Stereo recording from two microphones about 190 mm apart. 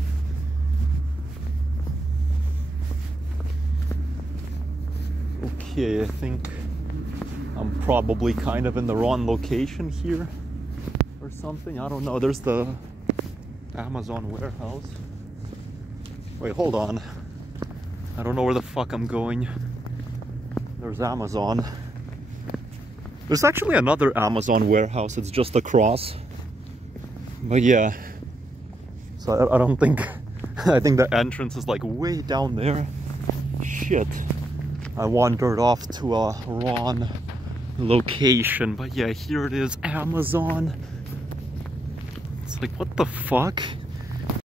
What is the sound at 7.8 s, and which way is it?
Speech, 10° right (ahead or behind).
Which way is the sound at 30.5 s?
5° right (ahead or behind).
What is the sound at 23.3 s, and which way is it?
Speech, 15° right (ahead or behind).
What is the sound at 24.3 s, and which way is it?
Speech, 40° right (ahead or behind).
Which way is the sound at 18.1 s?
10° right (ahead or behind).